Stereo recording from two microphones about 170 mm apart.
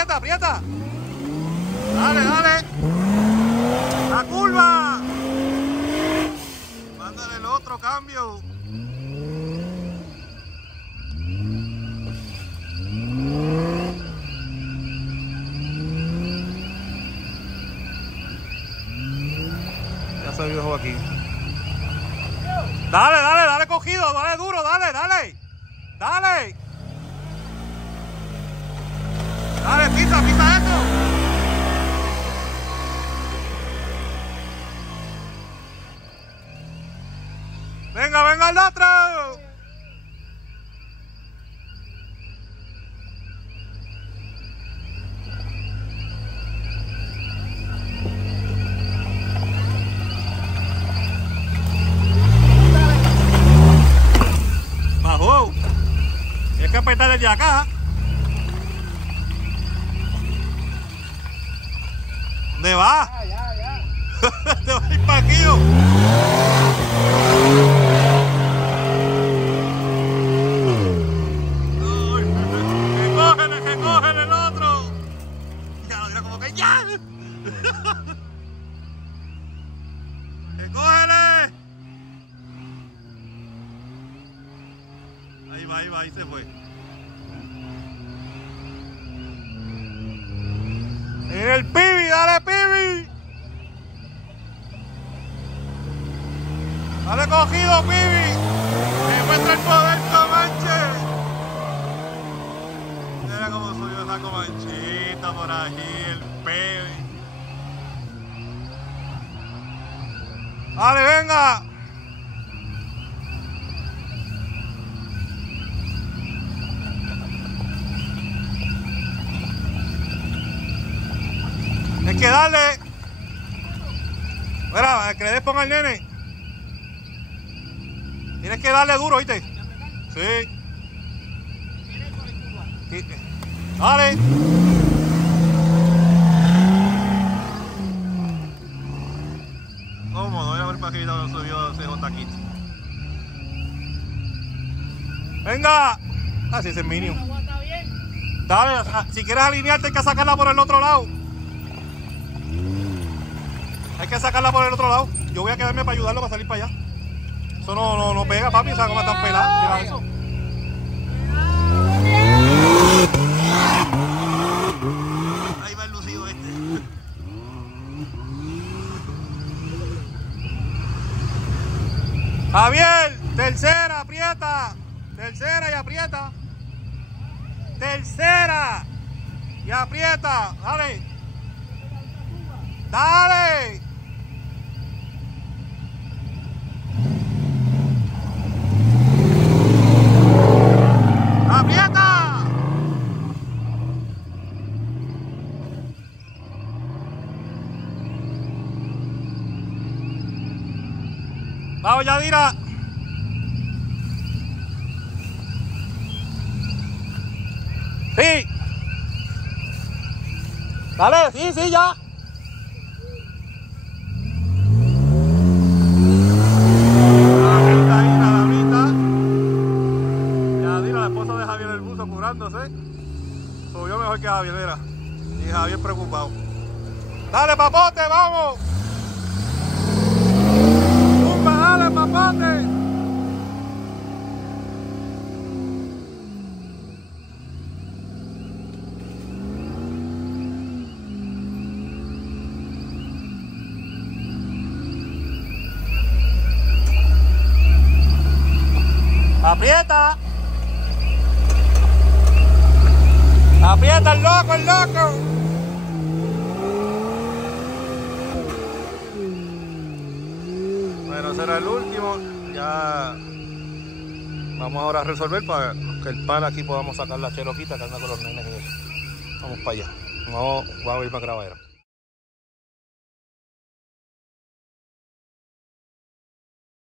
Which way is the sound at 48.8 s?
5° right (ahead or behind).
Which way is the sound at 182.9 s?
20° right (ahead or behind).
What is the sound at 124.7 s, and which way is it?
Speech, 20° right (ahead or behind).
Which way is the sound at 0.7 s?
5° right (ahead or behind).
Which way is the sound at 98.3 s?
Centre (ahead or behind).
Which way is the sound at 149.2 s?
15° right (ahead or behind).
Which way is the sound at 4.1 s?
15° right (ahead or behind).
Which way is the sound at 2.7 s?
5° right (ahead or behind).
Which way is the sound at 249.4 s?
50° right (ahead or behind).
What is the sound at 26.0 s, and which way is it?
Speech, 15° right (ahead or behind).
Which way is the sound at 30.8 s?
5° right (ahead or behind).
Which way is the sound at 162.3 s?
40° right (ahead or behind).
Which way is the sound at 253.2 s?
10° right (ahead or behind).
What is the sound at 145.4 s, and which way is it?
Speech, 10° right (ahead or behind).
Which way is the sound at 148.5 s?
30° right (ahead or behind).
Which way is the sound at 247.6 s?
5° right (ahead or behind).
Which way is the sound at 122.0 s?
20° right (ahead or behind).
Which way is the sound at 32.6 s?
20° right (ahead or behind).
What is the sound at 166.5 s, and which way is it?
Vehicle, 5° right (ahead or behind).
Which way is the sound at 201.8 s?
10° right (ahead or behind).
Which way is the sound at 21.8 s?
5° right (ahead or behind).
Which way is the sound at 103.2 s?
20° right (ahead or behind).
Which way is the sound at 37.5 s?
40° right (ahead or behind).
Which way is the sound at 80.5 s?
50° right (ahead or behind).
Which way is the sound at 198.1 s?
5° right (ahead or behind).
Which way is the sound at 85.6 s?
50° right (ahead or behind).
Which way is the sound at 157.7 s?
15° right (ahead or behind).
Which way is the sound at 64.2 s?
20° right (ahead or behind).